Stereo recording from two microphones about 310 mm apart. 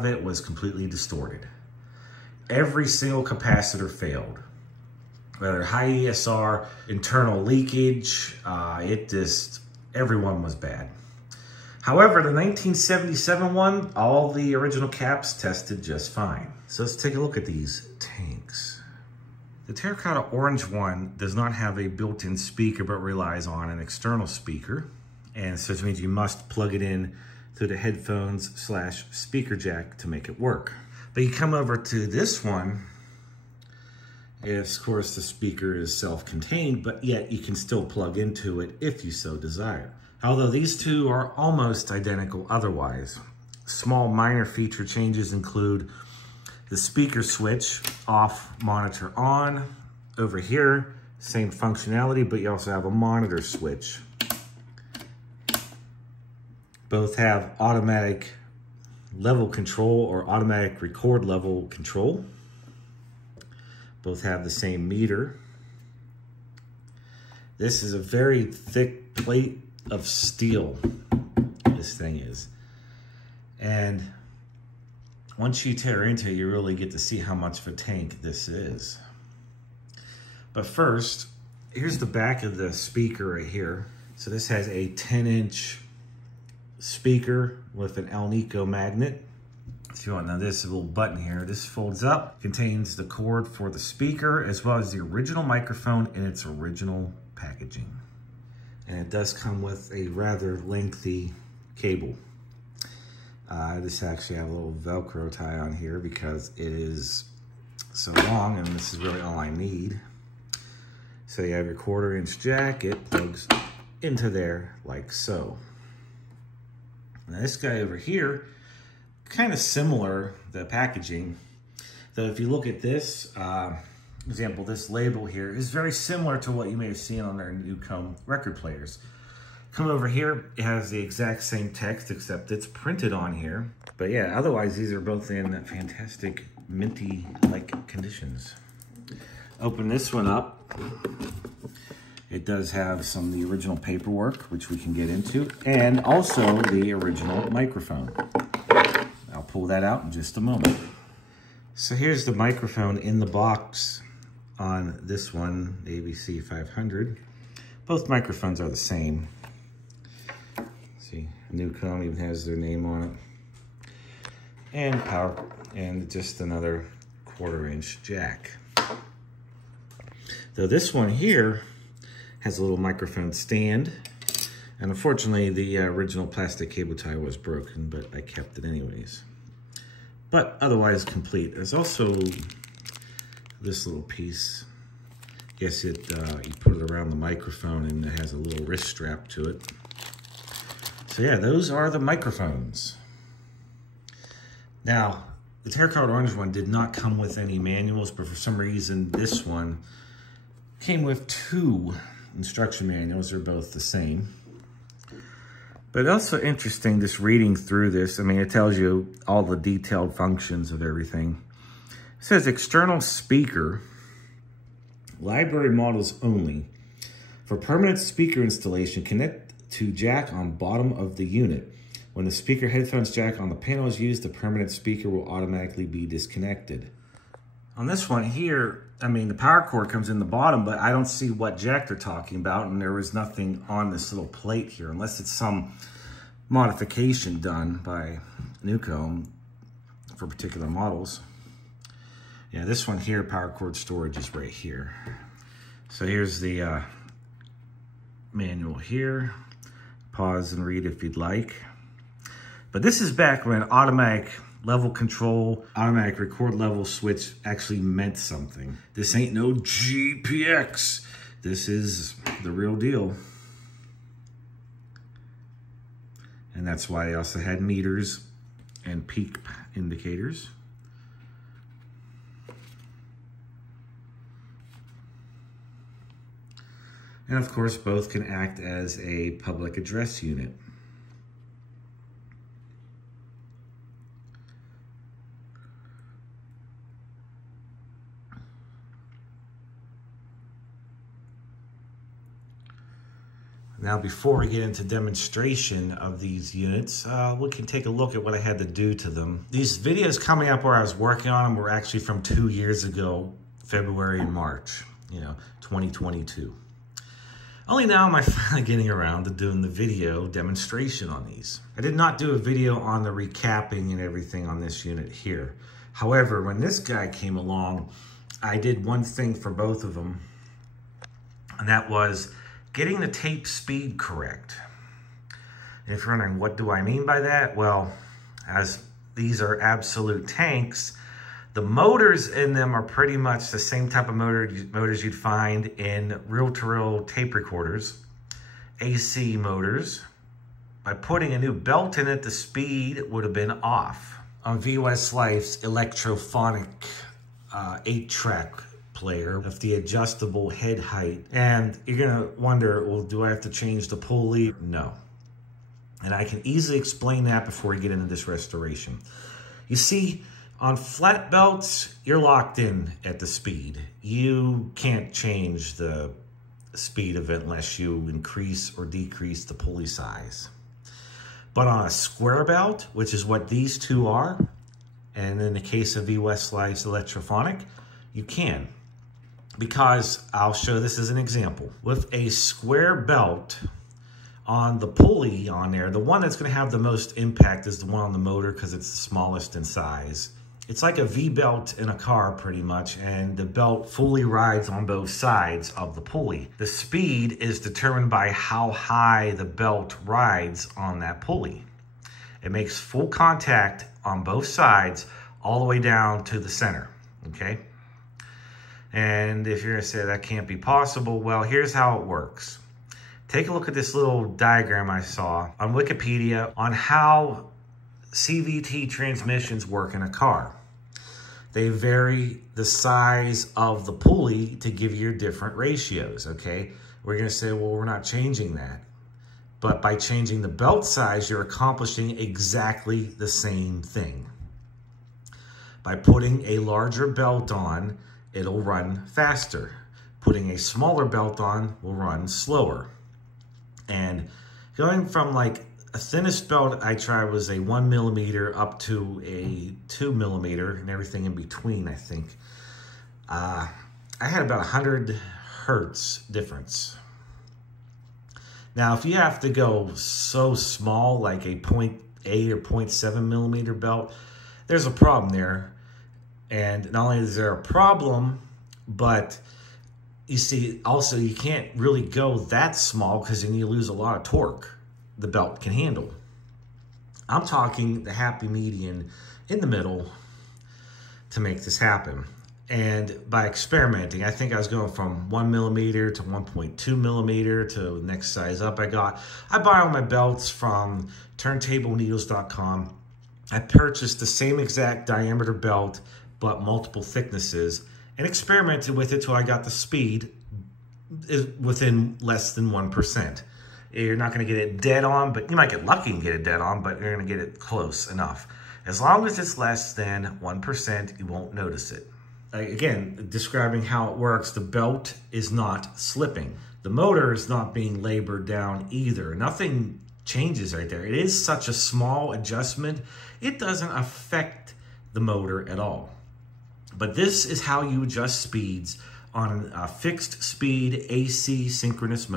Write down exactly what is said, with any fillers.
it was completely distorted. Every single capacitor failed. Whether high E S R, internal leakage, uh, it just, everyone was bad. However, the nineteen seventy-seven one, all the original caps tested just fine. So let's take a look at these tanks. The terracotta orange one does not have a built-in speaker, but relies on an external speaker. And so it means you must plug it in to the headphones slash speaker jack to make it work. But you come over to this one, and of course the speaker is self-contained, but yet you can still plug into it if you so desire. Although these two are almost identical otherwise. Small minor feature changes include the speaker switch, off, monitor on. Over here, same functionality, but you also have a monitor switch. Both have automatic level control or automatic record level control. Both have the same meter. This is a very thick plate of steel, this thing is. And once you tear into it, you really get to see how much of a tank this is. But first, here's the back of the speaker right here. So this has a ten inch speaker with an Alnico magnet. If you want, now this little button here, this folds up, contains the cord for the speaker as well as the original microphone in its original packaging. And it does come with a rather lengthy cable. Uh, this actually have a little Velcro tie on here because it is so long, and this is really all I need. So you have your quarter inch jack, it plugs into there like so. Now this guy over here, kind of similar, the packaging. Though if you look at this, uh, example, this label here is very similar to what you may have seen on their Newcomb record players. Come over here, it has the exact same text except it's printed on here. But yeah, otherwise these are both in fantastic minty-like conditions. Open this one up. It does have some of the original paperwork, which we can get into, and also the original microphone. I'll pull that out in just a moment. So here's the microphone in the box on this one, the A B C five hundred. Both microphones are the same. See, Newcomb even has their name on it. And power, and just another quarter inch jack. Though this one here has a little microphone stand. And unfortunately, the uh, original plastic cable tie was broken, but I kept it anyways. But otherwise complete. There's also this little piece. I guess it, uh, you put it around the microphone and it has a little wrist strap to it. So yeah, those are the microphones. Now, the terracotta orange one did not come with any manuals, but for some reason this one came with two instruction manuals. They're both the same. But also interesting, just reading through this, I mean, it tells you all the detailed functions of everything. It says external speaker, library models only. For permanent speaker installation, connect to jack on bottom of the unit. When the speaker headphones jack on the panel is used, the permanent speaker will automatically be disconnected. On this one here, I mean, the power cord comes in the bottom, but I don't see what jack they're talking about, and there was nothing on this little plate here, unless it's some modification done by Newcomb for particular models. Yeah, this one here, power cord storage is right here. So here's the uh, manual here. Pause and read if you'd like. But this is back when automatic level control, automatic record level switch actually meant something. This ain't no G P X. This is the real deal. And that's why they also had meters and peak indicators. And of course, both can act as a public address unit. Now, before we get into demonstration of these units, uh, we can take a look at what I had to do to them. These videos coming up where I was working on them were actually from two years ago, February and March, you know, twenty twenty-two. Only now am I finally getting around to doing the video demonstration on these. I did not do a video on the recapping and everything on this unit here. However, when this guy came along, I did one thing for both of them, and that was getting the tape speed correct. And if you're wondering, what do I mean by that? Well, as these are absolute tanks, the motors in them are pretty much the same type of motor, motors you'd find in reel-to-reel tape recorders, A C motors. By putting a new belt in it, the speed would have been off. On V-Westlife's Electrophonic uh, eight track player of the adjustable head height. And you're gonna wonder, well, do I have to change the pulley? No. And I can easily explain that before we get into this restoration. You see, on flat belts, you're locked in at the speed. You can't change the speed of it unless you increase or decrease the pulley size. But on a square belt, which is what these two are, and in the case of V-Westlife's Electrophonic, you can. Because I'll show this as an example. With a square belt on the pulley on there, the one that's gonna have the most impact is the one on the motor because it's the smallest in size. It's like a V-belt in a car pretty much, and the belt fully rides on both sides of the pulley. The speed is determined by how high the belt rides on that pulley. It makes full contact on both sides all the way down to the center, okay? And if you're gonna say that can't be possible, well, here's how it works. Take a look at this little diagram I saw on Wikipedia on how C V T transmissions work in a car. They vary the size of the pulley to give you different ratios, okay? We're gonna say, well, we're not changing that. But by changing the belt size, you're accomplishing exactly the same thing. By putting a larger belt on, it'll run faster. Putting a smaller belt on will run slower. And going from like a thinnest belt I tried was a one millimeter up to a two millimeter and everything in between, I think. Uh, I had about one hundred hertz difference. Now, if you have to go so small, like a point eight or point seven millimeter belt, there's a problem there. And not only is there a problem, but you see, also you can't really go that small because then you lose a lot of torque the belt can handle. I'm talking the happy median in the middle to make this happen. And by experimenting, I think I was going from one millimeter to one point two millimeter to the next size up I got. I buy all my belts from turntable needles dot com. I purchased the same exact diameter belt, but multiple thicknesses, and experimented with it till I got the speed within less than one percent. You're not gonna get it dead on, but you might get lucky and get it dead on, but you're gonna get it close enough. As long as it's less than one percent, you won't notice it. Again, describing how it works, the belt is not slipping. The motor is not being labored down either. Nothing changes right there. It is such a small adjustment, it doesn't affect the motor at all. But this is how you adjust speeds on a fixed speed A C synchronous motor.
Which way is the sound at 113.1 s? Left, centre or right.
Centre.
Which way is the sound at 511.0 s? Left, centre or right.
Centre.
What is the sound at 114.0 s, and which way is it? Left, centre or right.
Speech, centre.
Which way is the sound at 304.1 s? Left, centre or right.
Centre.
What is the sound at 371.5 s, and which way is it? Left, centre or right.
Speech, left.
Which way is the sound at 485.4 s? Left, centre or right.
Centre.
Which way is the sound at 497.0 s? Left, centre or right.
Centre.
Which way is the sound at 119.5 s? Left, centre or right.
Centre.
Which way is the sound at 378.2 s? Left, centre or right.
Centre.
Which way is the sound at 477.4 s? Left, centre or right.
Centre.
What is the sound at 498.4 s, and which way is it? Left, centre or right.
A man's voice, left.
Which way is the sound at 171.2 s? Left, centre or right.
Centre.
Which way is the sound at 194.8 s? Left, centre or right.
Centre.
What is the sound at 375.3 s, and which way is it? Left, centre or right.
Speech, centre.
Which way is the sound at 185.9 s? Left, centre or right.
Centre.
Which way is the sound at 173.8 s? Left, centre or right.
Centre.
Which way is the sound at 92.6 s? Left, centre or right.
Centre.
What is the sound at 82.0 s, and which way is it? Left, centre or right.
Speech, centre.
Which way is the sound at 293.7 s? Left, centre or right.
Centre.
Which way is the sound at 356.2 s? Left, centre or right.
Left.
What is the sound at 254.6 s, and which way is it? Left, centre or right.
Speech, centre.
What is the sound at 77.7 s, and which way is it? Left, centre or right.
Speech, left.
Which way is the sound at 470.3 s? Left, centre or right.
Centre.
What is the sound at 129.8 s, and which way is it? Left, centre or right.
Speech, centre.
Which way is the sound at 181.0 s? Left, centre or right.
Left.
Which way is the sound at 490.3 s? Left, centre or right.
Centre.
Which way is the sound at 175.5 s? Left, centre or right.
Centre.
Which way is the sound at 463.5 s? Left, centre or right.
Centre.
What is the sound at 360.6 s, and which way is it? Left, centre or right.
Speech, left.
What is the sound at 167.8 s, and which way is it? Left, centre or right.
Speech, right.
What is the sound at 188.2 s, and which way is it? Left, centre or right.
Speech, centre.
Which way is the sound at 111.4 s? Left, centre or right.
Centre.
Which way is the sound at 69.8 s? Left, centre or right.
Centre.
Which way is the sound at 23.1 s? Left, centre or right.
Centre.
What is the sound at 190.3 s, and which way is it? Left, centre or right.
Crumpling, centre.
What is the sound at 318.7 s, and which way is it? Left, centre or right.
Speech, centre.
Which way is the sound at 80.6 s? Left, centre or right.
Centre.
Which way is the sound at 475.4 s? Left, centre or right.
Centre.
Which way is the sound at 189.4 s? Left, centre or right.
Centre.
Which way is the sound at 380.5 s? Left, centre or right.
Centre.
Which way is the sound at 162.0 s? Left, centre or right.
Centre.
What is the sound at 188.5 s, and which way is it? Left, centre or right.
Speech, centre.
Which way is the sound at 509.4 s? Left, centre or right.
Centre.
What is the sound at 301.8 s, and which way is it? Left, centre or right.
Speech, centre.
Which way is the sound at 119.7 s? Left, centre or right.
Centre.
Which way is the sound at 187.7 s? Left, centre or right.
Centre.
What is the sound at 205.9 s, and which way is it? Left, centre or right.
Speech, centre.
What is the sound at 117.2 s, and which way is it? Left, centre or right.
Speech, centre.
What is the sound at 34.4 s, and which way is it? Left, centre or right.
Speech, centre.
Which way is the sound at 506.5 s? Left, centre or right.
Centre.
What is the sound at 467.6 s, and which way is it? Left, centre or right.
Speech, left.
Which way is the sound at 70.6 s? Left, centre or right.
Centre.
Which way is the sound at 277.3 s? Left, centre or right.
Centre.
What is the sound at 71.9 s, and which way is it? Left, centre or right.
Speech, centre.